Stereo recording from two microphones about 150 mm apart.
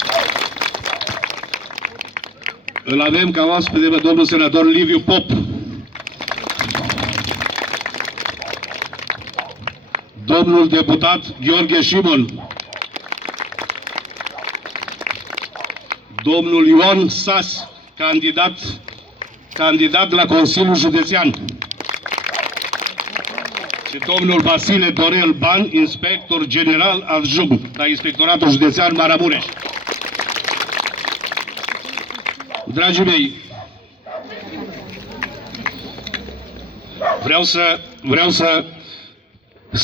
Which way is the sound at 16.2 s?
40° right (ahead or behind).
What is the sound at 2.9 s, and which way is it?
A man's voice, 35° right (ahead or behind).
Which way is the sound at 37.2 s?
35° right (ahead or behind).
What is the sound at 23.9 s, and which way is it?
Speech, 25° right (ahead or behind).